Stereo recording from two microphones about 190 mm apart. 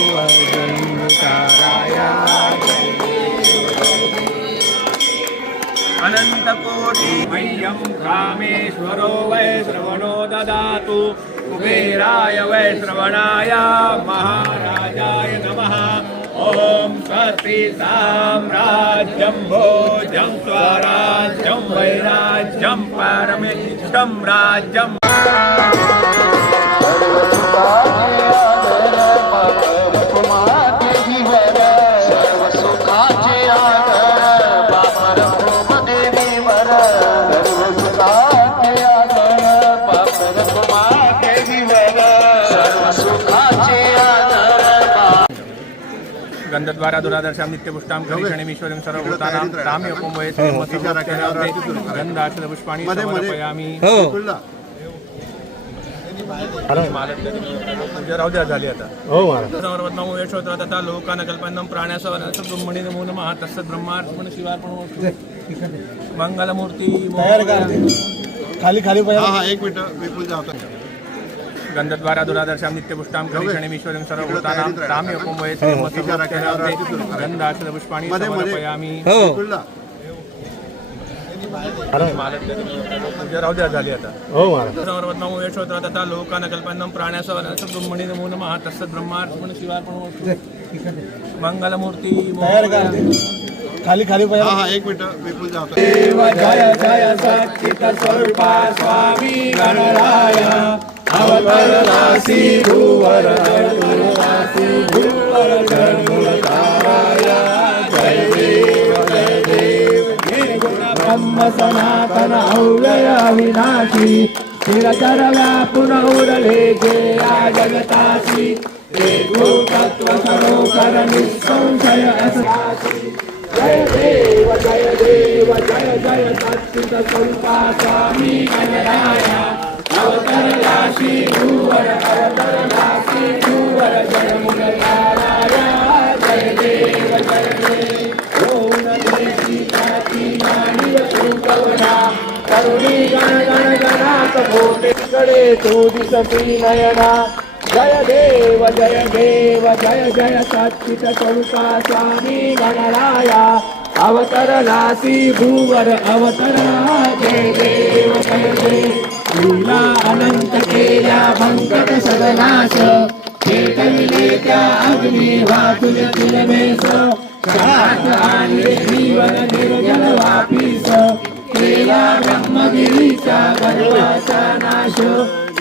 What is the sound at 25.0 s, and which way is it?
Music, 15° left (ahead or behind).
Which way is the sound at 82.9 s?
10° right (ahead or behind).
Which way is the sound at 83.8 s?
20° left (ahead or behind).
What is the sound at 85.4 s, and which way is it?
Speech, 15° right (ahead or behind).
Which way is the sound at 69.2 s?
Centre (ahead or behind).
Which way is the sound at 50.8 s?
Centre (ahead or behind).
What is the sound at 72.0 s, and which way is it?
Speech, 5° right (ahead or behind).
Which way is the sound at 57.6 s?
10° right (ahead or behind).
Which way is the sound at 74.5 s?
Centre (ahead or behind).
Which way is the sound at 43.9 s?
25° left (ahead or behind).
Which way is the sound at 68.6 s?
40° right (ahead or behind).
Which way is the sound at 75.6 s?
50° right (ahead or behind).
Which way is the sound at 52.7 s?
Centre (ahead or behind).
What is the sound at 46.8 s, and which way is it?
Speech, 5° right (ahead or behind).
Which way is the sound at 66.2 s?
15° right (ahead or behind).